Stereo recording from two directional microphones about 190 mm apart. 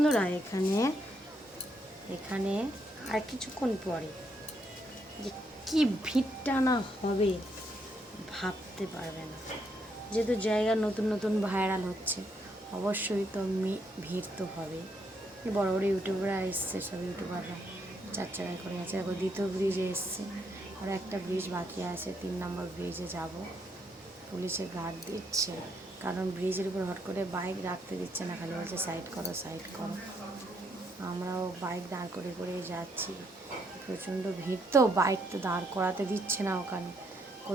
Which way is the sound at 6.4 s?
10° left (ahead or behind).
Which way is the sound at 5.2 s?
Centre (ahead or behind).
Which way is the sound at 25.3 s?
15° right (ahead or behind).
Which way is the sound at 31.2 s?
15° right (ahead or behind).